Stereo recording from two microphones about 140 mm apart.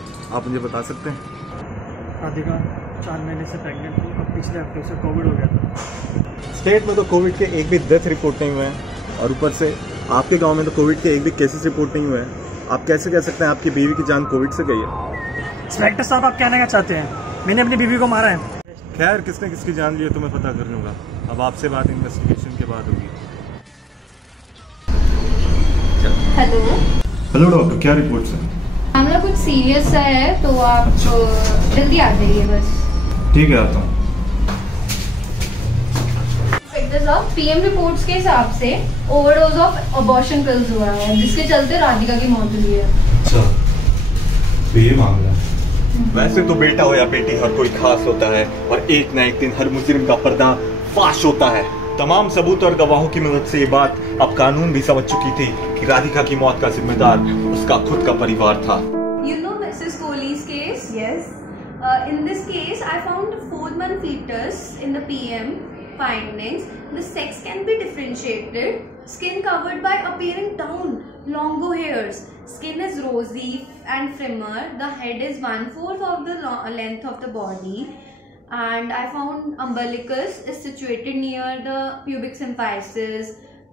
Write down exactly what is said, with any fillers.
आप मुझे बता सकते हैं? राधिका चार महीने से प्रेग्नेंट थी और पिछले हफ्ते से कोविड हो गया था। स्टेट में तो कोविड के एक भी डेथ रिपोर्ट नहीं हुए हैं और ऊपर से आपके गांव में तो कोविड के एक भी केसेस रिपोर्ट नहीं हुए हैं। आप कैसे कह सकते हैं आपकी बीवी की जान कोविड से गई है? इंस्पेक्टर साहब आप कहना क्या चाहते हैं? मैंने अपनी बीवी को मारा है। खैर किसने किसकी जान ली है तो मैं पता कर लूँगा। अब आपसे बात इन्वेस्टिगेशन के बाद होगी। हेलो हेलो डॉक्टर, क्या रिपोर्ट्स हैं? मामला कुछ सीरियस सा है तो आप अच्छा। जल्दी आ जाइए बस। ठीक है, आता हूँ। पीएम रिपोर्ट्स के हिसाब से ओवरडोज ऑफ अबॉर्शन पिल्स हुआ है जिसके चलते राधिका की मौत हुई है। अच्छा, तो ये मामला है। वैसे तो बेटा हो या बेटी हर कोई खास होता है और एक ना एक दिन हर मुजरिम का पर्दा फाश होता है। तमाम सबूत और गवाहों की मदद से ये बात अब कानून भी समझ चुकी थी कि राधिका की मौत का जिम्मेदार उसका खुद का परिवार था। You know Missus Kohli's case? Yes. Uh, in this case, I found four-month fetus in the P M findings. The sex can be differentiated. Skin covered by appearing down, longo hairs. Skin is rosy and firmer. The head is one-fourth of the length of the body. And I found umbilicus is situated near the pubic symphysis.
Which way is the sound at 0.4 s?
Centre (ahead or behind).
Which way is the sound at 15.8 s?
20° right (ahead or behind).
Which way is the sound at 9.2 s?
Centre (ahead or behind).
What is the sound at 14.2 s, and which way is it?
Speech, centre (ahead or behind).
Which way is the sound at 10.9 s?
30° right (ahead or behind).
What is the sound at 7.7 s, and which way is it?
Speech, 30° right (ahead or behind).